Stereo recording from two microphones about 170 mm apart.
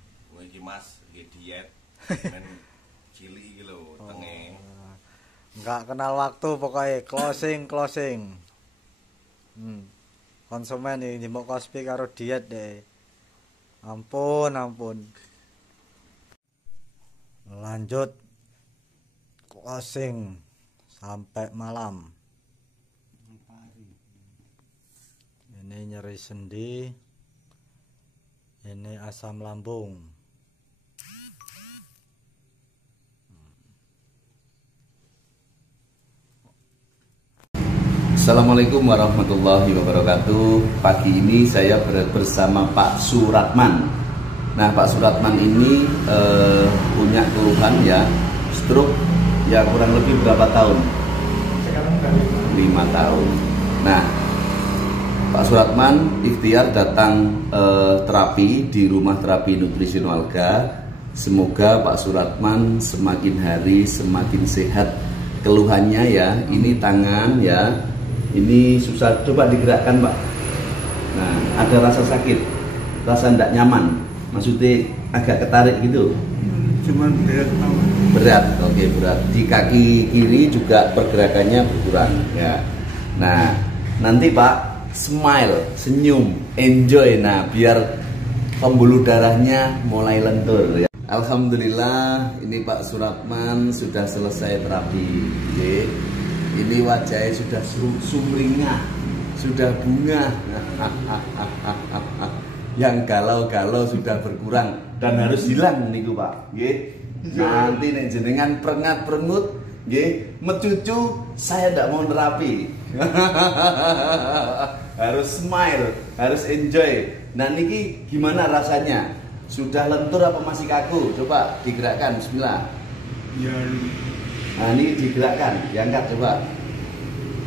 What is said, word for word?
Kowe iki Mas, iki diet. Men cilik iki lho, tenge. Enggak kenal waktu pokoknya closing closing. Hmm. Konsumen iki njemuk Kospi karo diet deh. Ampun, ampun. Lanjut closing sampai malam. Ini nyeri sendi. Ini asam lambung. Assalamualaikum warahmatullahi wabarakatuh. Pagi ini saya bersama Pak Suratman. Nah, Pak Suratman ini eh, punya keluhan ya, stroke ya kurang lebih berapa tahun? Sekarang lima tahun. Nah, Pak Suratman ikhtiar datang eh, terapi di rumah terapi nutrisionalga. Semoga Pak Suratman semakin hari semakin sehat. Keluhannya ya, ini tangan ya. Ini susah, coba digerakkan Pak. Nah, ada rasa sakit, rasa tidak nyaman, maksudnya agak ketarik gitu. Cuman berat. Berat, oke okay, berat. Di kaki kiri juga pergerakannya berkurang. Ya. Nah, nanti Pak smile, senyum, enjoy. Nah, biar pembuluh darahnya mulai lentur. Ya. Alhamdulillah, ini Pak Suratman sudah selesai terapi. Okay. Ini wajahnya sudah sumringah, sudah bunga. Yang galau-galau sudah berkurang dan harus hilang niku Pak. Nggih. Nanti nek jenengan prengat-prengut, nggih, mecucu saya tidak mau terapi. Harus smile, harus enjoy. Nah niki gimana rasanya? Sudah lentur apa masih kaku? Coba digerakkan, bismillah. Ya. Nah ini digerakkan, diangkat coba.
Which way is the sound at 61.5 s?
15° right (ahead or behind).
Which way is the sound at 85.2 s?
10° right (ahead or behind).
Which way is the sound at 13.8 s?
Centre (ahead or behind).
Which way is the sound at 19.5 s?
Centre (ahead or behind).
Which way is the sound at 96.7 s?
20° right (ahead or behind).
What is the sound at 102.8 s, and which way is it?
Speech, 15° right (ahead or behind).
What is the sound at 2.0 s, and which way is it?
Speech, centre (ahead or behind).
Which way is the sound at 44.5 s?
15° right (ahead or behind).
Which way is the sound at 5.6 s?
Centre (ahead or behind).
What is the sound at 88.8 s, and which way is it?
Speech, 15° right (ahead or behind).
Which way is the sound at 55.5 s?
15° right (ahead or behind).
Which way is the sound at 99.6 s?
20° right (ahead or behind).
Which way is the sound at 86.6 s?
10° right (ahead or behind).